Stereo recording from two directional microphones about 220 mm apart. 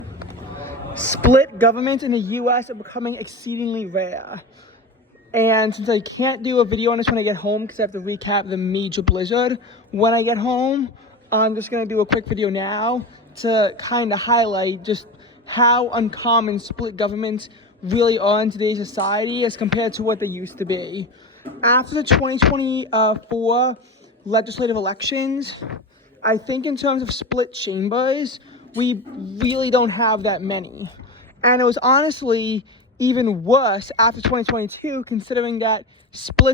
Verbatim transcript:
Split governments in the U S are becoming exceedingly rare. And since I can't do a video on this when I get home because I have to recap the major blizzard when I get home, I'm just going to do a quick video now to kind of highlight just how uncommon split governments really are in today's society as compared to what they used to be. After the twenty twenty-four legislative elections, I think in terms of split chambers, we really don't have that many. And it was honestly even worse after twenty twenty-two, considering that split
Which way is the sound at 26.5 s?
20° right (ahead or behind).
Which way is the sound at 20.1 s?
10° left (ahead or behind).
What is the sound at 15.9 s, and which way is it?
Speech, 25° left (ahead or behind).